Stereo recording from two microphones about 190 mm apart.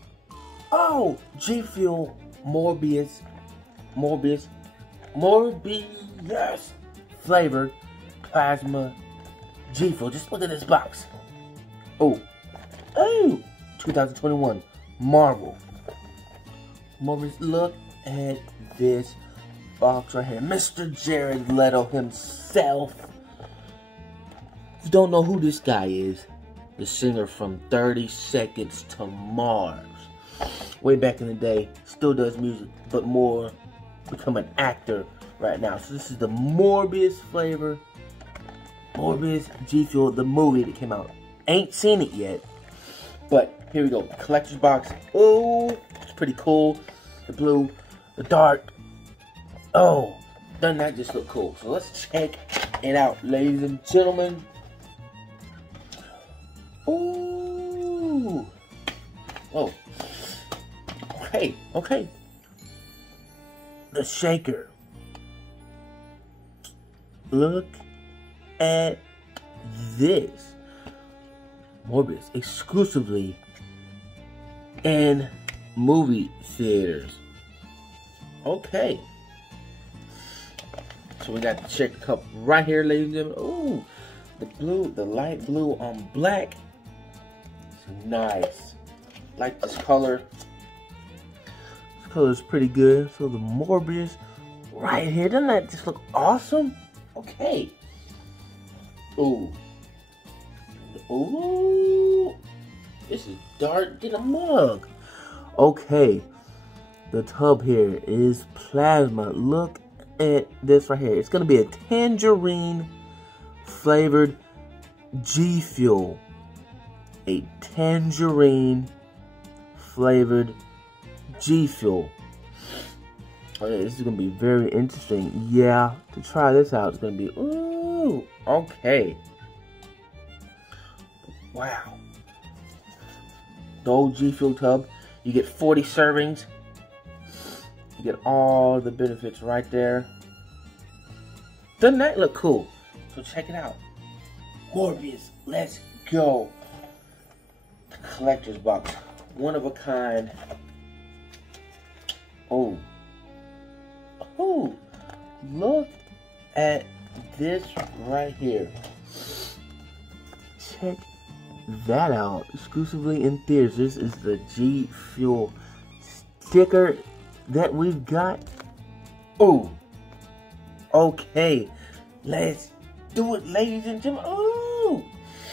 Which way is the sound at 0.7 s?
30° left (ahead or behind).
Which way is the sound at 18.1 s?
10° left (ahead or behind).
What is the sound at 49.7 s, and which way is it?
Speech, 10° left (ahead or behind).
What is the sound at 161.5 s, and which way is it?
Speech, 5° right (ahead or behind).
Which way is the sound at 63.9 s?
5° left (ahead or behind).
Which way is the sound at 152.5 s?
5° right (ahead or behind).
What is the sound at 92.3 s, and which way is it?
Speech, centre (ahead or behind).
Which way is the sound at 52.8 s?
5° right (ahead or behind).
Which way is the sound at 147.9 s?
Centre (ahead or behind).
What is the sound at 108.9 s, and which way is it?
Speech, 10° left (ahead or behind).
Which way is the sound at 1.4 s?
10° left (ahead or behind).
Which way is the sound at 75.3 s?
5° right (ahead or behind).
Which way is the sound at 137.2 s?
5° left (ahead or behind).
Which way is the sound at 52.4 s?
15° right (ahead or behind).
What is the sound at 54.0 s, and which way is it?
Speech, 25° left (ahead or behind).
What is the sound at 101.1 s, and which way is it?
Speech, 5° right (ahead or behind).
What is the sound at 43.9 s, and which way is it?
Speech, 5° left (ahead or behind).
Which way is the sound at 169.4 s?
5° left (ahead or behind).